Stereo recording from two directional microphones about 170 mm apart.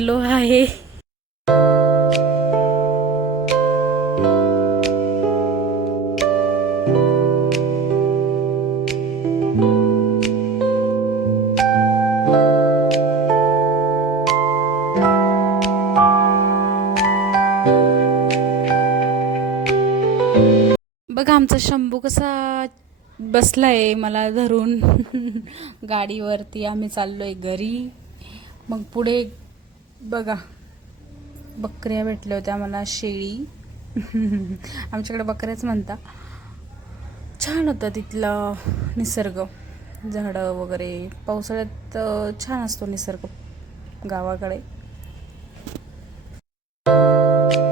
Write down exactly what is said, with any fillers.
Low आहे बघा आमचा शंभू कसा बसलाय मला धरून गाडीवरती. आम्ही चाललोय घरी. मग पुढे बघा बकऱ्या भेटल्या होत्या मला, शेळी आमच्याकडे बकऱ्याच म्हणता. छान होतं तिथलं निसर्ग, झाडं वगैरे. पावसाळ्यात छान असतो निसर्ग गावाकडे.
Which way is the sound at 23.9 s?
40° right (ahead or behind).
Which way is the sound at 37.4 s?
15° right (ahead or behind).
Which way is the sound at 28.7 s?
25° right (ahead or behind).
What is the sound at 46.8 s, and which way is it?
Music, 5° right (ahead or behind).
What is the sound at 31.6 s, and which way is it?
Speech, 20° right (ahead or behind).